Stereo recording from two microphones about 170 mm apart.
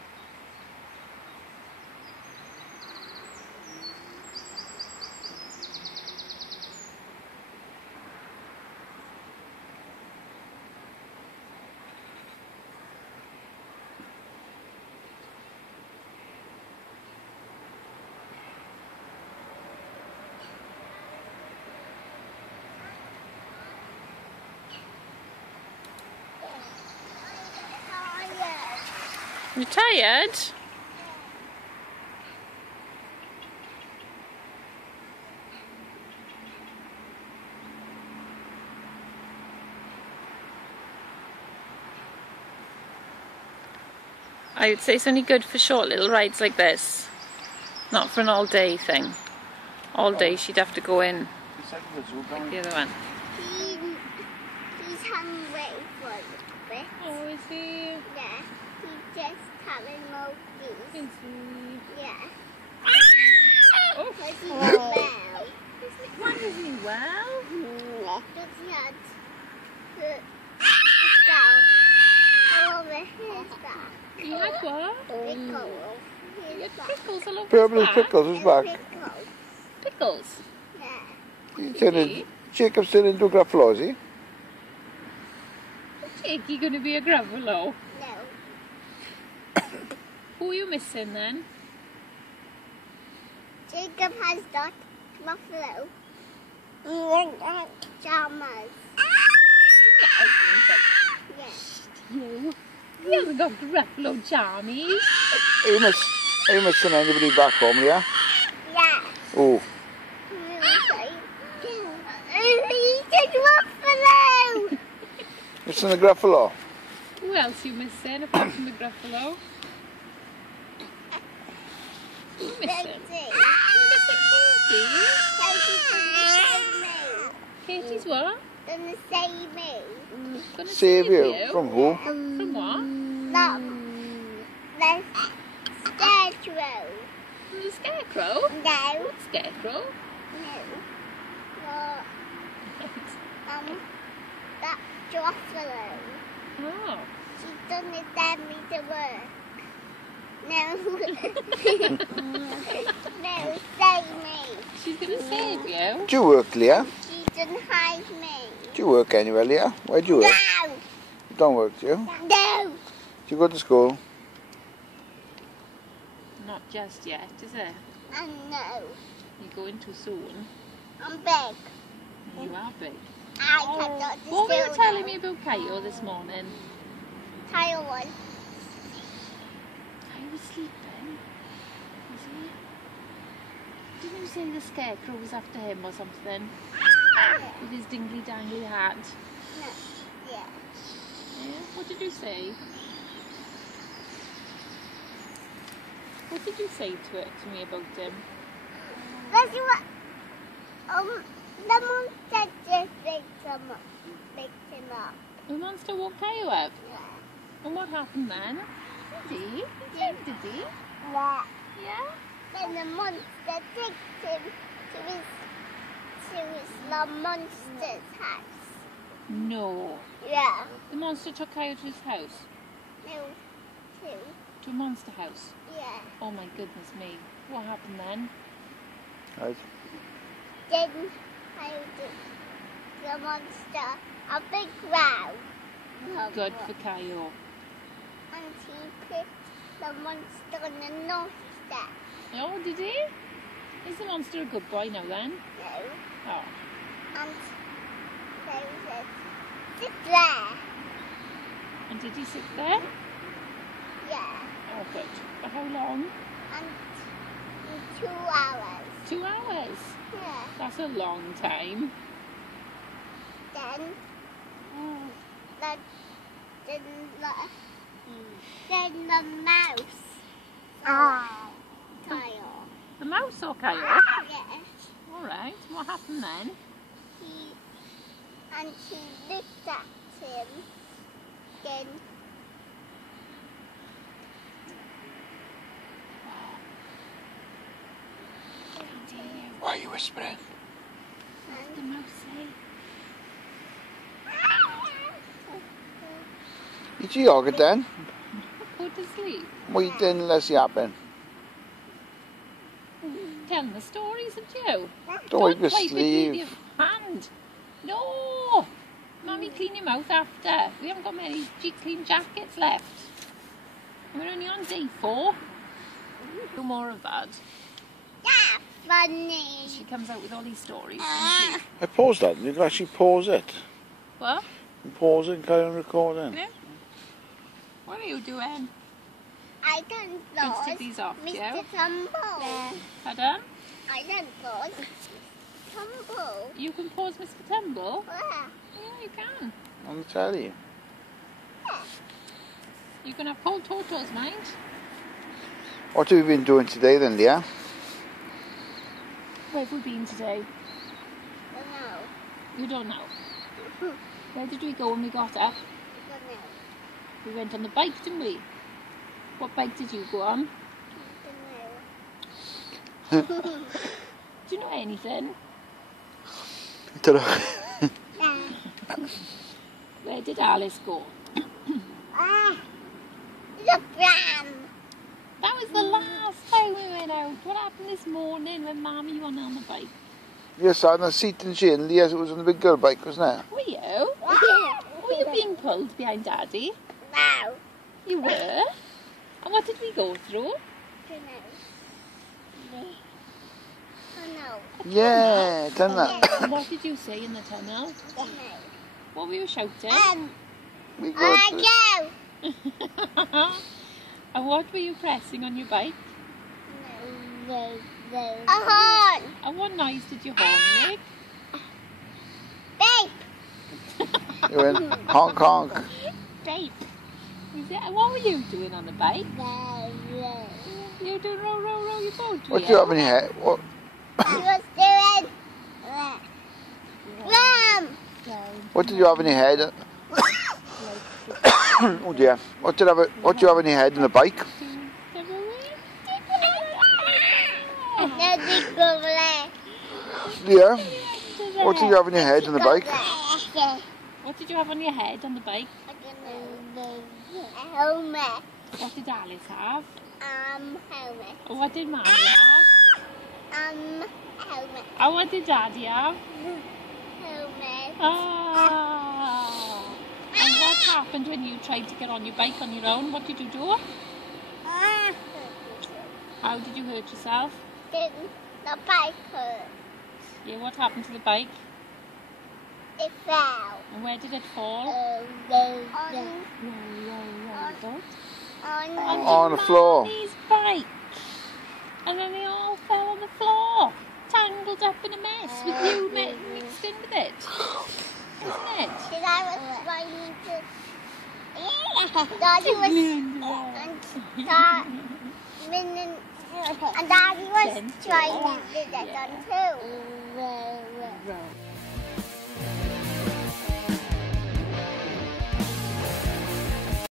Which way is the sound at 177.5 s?
15° left (ahead or behind).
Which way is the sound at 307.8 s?
35° right (ahead or behind).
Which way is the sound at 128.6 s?
10° left (ahead or behind).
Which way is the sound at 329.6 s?
40° left (ahead or behind).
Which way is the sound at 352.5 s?
35° right (ahead or behind).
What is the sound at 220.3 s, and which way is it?
A child's voice, 10° left (ahead or behind).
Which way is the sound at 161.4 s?
10° left (ahead or behind).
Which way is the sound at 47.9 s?
10° right (ahead or behind).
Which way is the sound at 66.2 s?
15° right (ahead or behind).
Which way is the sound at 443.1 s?
35° right (ahead or behind).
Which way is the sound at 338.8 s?
35° right (ahead or behind).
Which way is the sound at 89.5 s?
20° right (ahead or behind).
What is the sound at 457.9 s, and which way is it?
Baby cry, 40° right (ahead or behind).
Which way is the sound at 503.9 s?
Centre (ahead or behind).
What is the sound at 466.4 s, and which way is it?
Speech, 35° right (ahead or behind).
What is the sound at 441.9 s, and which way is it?
Speech, 5° left (ahead or behind).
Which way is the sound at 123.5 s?
30° right (ahead or behind).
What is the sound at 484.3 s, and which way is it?
Speech, 40° right (ahead or behind).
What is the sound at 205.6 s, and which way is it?
Speech, 30° right (ahead or behind).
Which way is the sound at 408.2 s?
5° left (ahead or behind).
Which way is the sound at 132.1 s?
30° right (ahead or behind).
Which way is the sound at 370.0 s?
40° right (ahead or behind).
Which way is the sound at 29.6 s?
5° right (ahead or behind).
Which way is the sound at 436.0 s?
35° right (ahead or behind).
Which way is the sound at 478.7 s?
10° left (ahead or behind).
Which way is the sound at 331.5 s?
40° left (ahead or behind).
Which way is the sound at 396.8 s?
45° right (ahead or behind).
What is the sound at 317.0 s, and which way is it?
Speech, 15° right (ahead or behind).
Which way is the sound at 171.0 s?
15° left (ahead or behind).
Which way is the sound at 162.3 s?
10° left (ahead or behind).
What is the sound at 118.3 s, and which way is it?
Speech, 10° right (ahead or behind).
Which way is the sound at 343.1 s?
30° right (ahead or behind).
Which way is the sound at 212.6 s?
15° left (ahead or behind).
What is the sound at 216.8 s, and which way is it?
A child's voice, 10° left (ahead or behind).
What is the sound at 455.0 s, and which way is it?
Speech, 40° right (ahead or behind).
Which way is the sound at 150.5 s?
10° left (ahead or behind).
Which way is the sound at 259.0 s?
35° right (ahead or behind).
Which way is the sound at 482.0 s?
35° right (ahead or behind).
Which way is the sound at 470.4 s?
40° right (ahead or behind).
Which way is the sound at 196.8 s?
30° right (ahead or behind).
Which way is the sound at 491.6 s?
30° right (ahead or behind).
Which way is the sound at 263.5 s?
10° left (ahead or behind).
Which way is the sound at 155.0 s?
30° right (ahead or behind).